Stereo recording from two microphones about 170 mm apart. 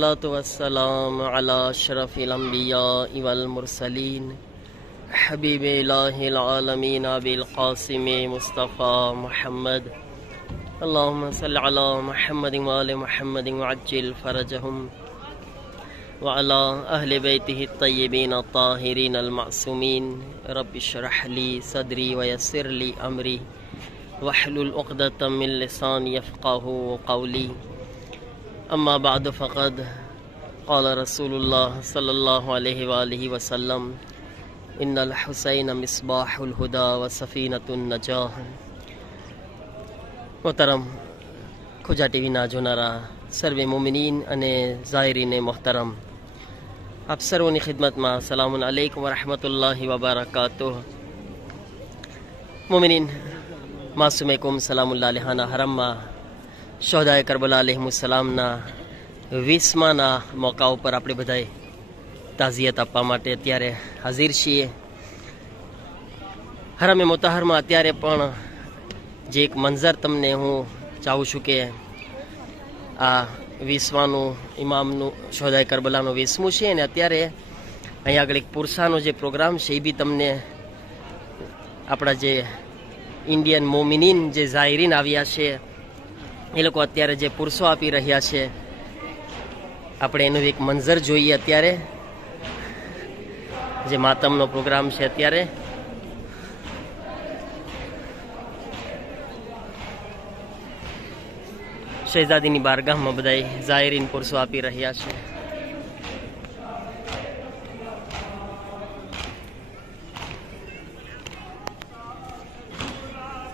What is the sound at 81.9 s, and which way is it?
A man's voice, 15° left (ahead or behind).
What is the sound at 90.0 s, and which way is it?
A man's voice, 10° left (ahead or behind).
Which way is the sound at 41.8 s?
20° left (ahead or behind).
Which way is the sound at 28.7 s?
5° left (ahead or behind).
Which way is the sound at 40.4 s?
15° left (ahead or behind).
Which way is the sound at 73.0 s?
15° left (ahead or behind).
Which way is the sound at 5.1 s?
20° left (ahead or behind).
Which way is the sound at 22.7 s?
15° left (ahead or behind).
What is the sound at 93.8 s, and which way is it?
A man's voice, 15° left (ahead or behind).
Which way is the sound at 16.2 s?
5° left (ahead or behind).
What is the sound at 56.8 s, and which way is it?
A man's voice, 15° left (ahead or behind).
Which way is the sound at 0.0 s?
10° left (ahead or behind).